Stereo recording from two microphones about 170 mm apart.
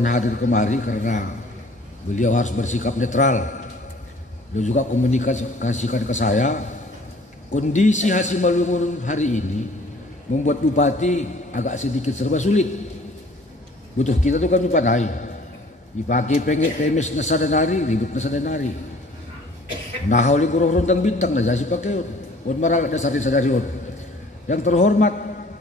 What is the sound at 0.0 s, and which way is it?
A man's voice, 50° left (ahead or behind).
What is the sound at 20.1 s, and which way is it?
A man's voice, 45° left (ahead or behind).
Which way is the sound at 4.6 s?
45° left (ahead or behind).